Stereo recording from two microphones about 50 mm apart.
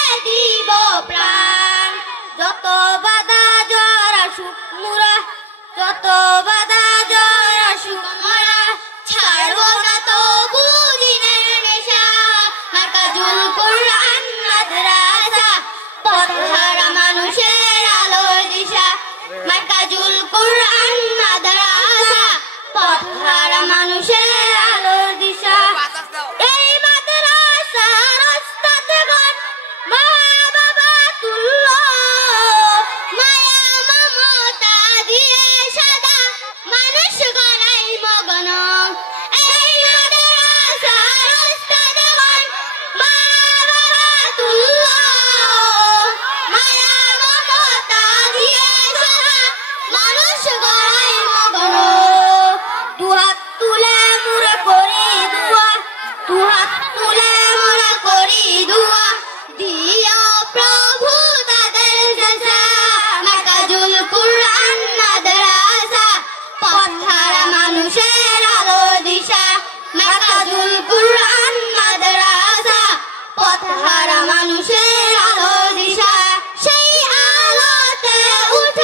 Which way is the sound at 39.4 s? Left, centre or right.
Right.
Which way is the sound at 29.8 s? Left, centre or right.
Right.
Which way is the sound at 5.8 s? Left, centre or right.
Right.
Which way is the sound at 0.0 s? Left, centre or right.
Right.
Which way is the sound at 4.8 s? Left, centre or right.
Right.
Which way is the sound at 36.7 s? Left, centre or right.
Right.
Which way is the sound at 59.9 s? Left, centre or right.
Right.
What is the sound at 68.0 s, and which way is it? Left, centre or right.
Female singing, right.